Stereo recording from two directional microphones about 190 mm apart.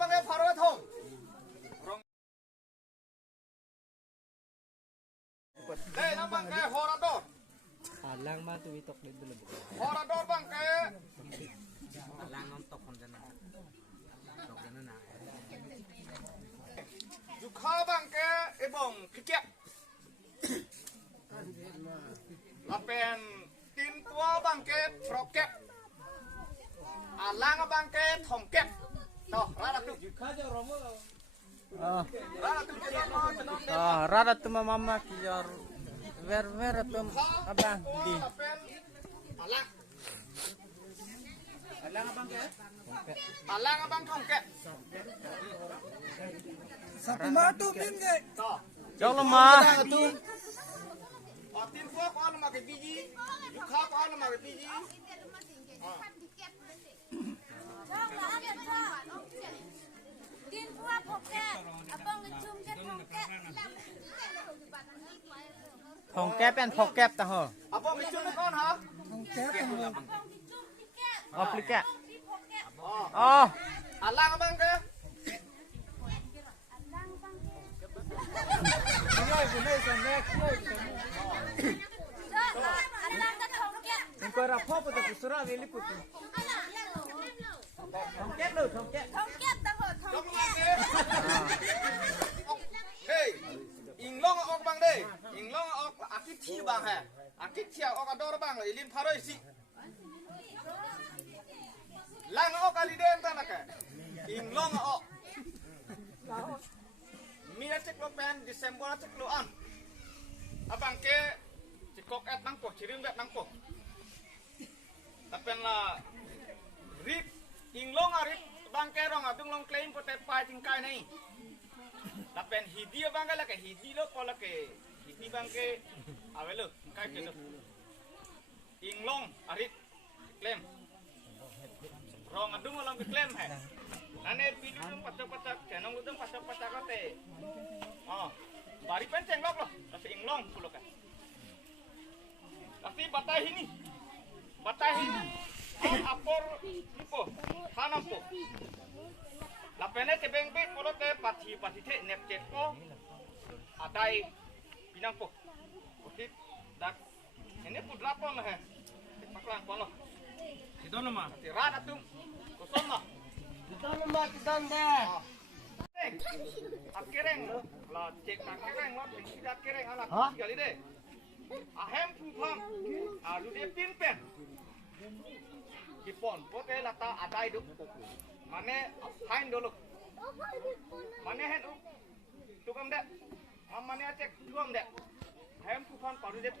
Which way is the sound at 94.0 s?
Centre (ahead or behind).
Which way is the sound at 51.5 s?
50° left (ahead or behind).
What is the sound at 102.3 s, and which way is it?
Speech, centre (ahead or behind).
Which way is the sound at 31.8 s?
20° right (ahead or behind).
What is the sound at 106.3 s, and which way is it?
Speech, 5° left (ahead or behind).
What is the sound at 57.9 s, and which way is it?
Speech, 25° right (ahead or behind).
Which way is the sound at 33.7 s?
10° right (ahead or behind).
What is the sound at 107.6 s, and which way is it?
Speech, 10° left (ahead or behind).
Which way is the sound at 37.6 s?
30° left (ahead or behind).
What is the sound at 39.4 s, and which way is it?
Speech, 35° left (ahead or behind).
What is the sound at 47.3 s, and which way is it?
Speech, 60° left (ahead or behind).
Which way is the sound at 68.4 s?
5° left (ahead or behind).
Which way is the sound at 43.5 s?
Centre (ahead or behind).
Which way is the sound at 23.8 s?
Centre (ahead or behind).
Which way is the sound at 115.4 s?
10° left (ahead or behind).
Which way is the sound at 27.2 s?
Centre (ahead or behind).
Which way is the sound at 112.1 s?
5° left (ahead or behind).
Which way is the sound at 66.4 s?
5° left (ahead or behind).